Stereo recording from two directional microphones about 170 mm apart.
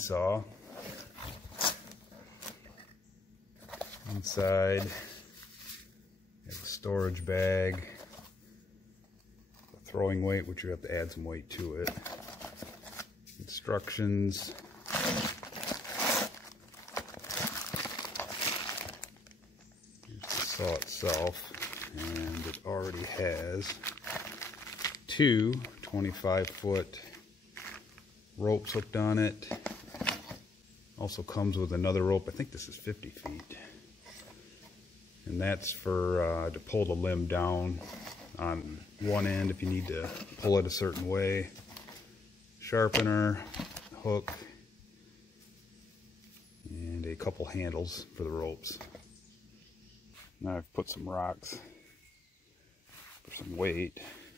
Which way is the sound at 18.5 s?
25° left (ahead or behind).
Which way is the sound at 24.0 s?
15° left (ahead or behind).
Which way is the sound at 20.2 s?
20° left (ahead or behind).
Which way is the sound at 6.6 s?
20° left (ahead or behind).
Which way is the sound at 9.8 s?
15° left (ahead or behind).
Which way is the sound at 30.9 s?
20° left (ahead or behind).